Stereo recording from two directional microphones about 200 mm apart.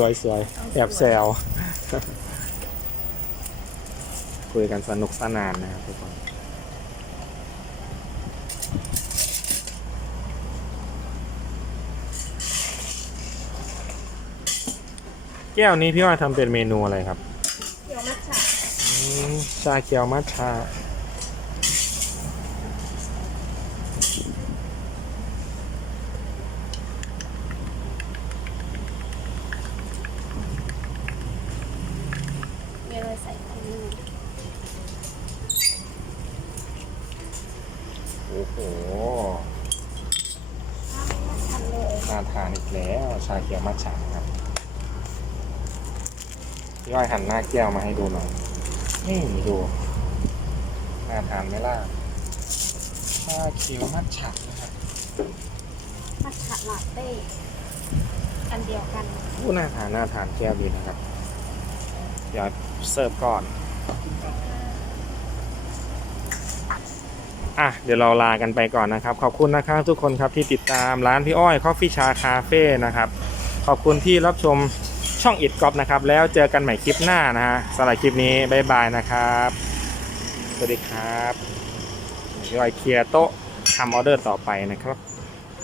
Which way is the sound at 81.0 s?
Centre (ahead or behind).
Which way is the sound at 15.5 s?
10° left (ahead or behind).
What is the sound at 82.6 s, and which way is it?
Speech, 5° left (ahead or behind).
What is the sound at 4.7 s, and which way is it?
Speech, 5° left (ahead or behind).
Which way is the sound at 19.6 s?
20° left (ahead or behind).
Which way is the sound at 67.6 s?
5° left (ahead or behind).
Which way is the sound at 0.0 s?
25° left (ahead or behind).